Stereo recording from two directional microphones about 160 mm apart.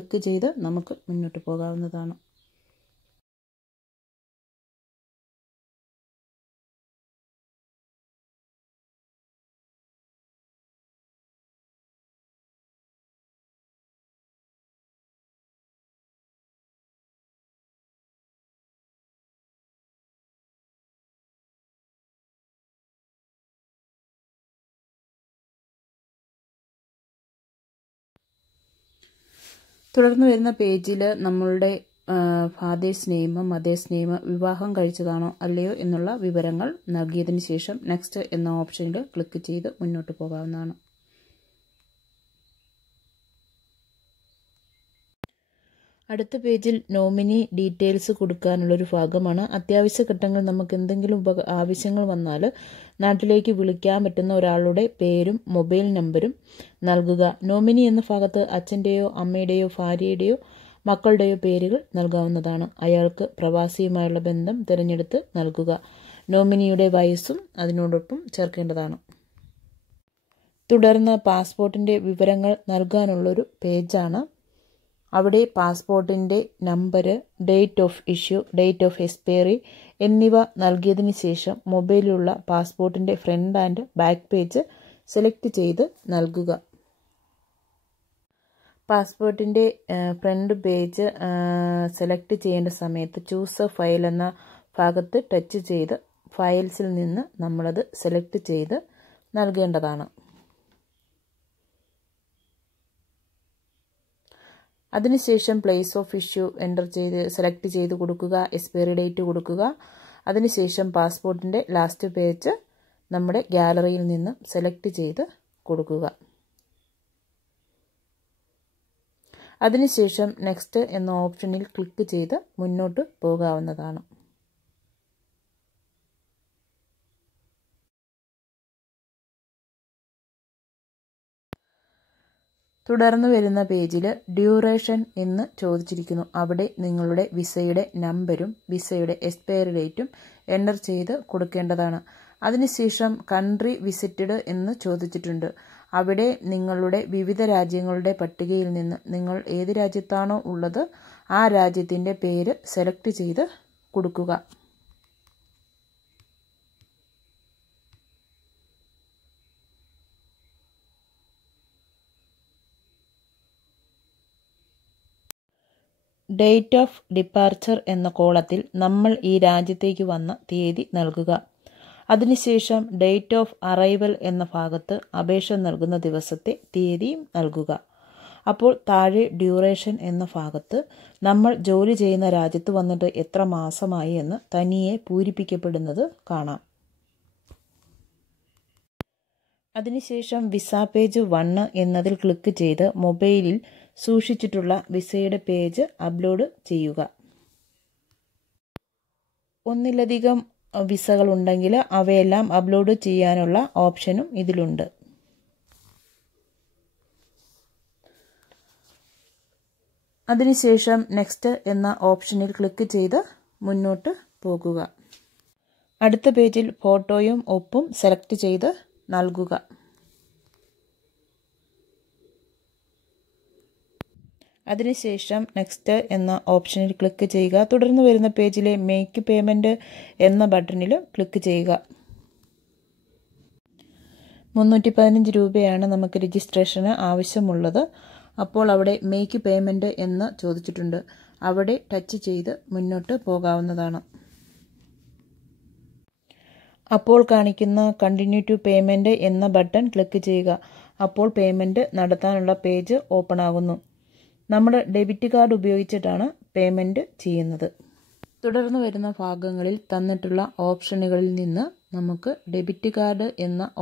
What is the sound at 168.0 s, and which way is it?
Speech, 35° left (ahead or behind).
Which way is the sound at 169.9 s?
35° left (ahead or behind).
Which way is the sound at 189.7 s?
45° left (ahead or behind).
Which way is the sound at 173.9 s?
35° left (ahead or behind).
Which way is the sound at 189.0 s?
Centre (ahead or behind).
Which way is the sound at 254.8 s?
50° left (ahead or behind).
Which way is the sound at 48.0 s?
50° left (ahead or behind).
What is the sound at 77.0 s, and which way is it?
Speech, 35° left (ahead or behind).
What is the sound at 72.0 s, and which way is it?
Speech, 40° left (ahead or behind).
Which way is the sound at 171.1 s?
35° left (ahead or behind).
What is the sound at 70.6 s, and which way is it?
Speech, 45° left (ahead or behind).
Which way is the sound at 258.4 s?
25° left (ahead or behind).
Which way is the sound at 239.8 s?
25° left (ahead or behind).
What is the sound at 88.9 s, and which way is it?
Speech, 15° left (ahead or behind).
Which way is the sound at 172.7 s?
5° right (ahead or behind).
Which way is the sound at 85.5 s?
20° left (ahead or behind).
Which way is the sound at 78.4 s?
10° right (ahead or behind).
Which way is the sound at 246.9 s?
55° left (ahead or behind).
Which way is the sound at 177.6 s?
35° left (ahead or behind).